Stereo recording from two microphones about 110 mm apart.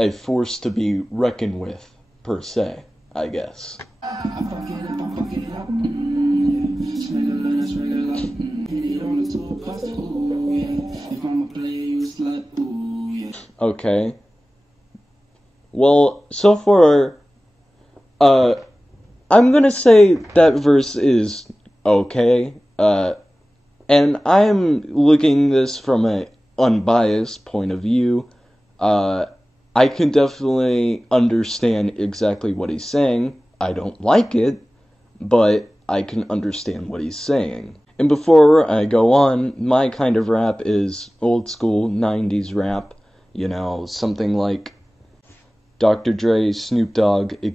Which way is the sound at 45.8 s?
Centre (ahead or behind).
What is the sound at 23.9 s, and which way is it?
Speech, 5° left (ahead or behind).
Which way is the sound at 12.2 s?
30° right (ahead or behind).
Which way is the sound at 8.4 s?
45° right (ahead or behind).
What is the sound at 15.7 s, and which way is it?
Speech, 5° left (ahead or behind).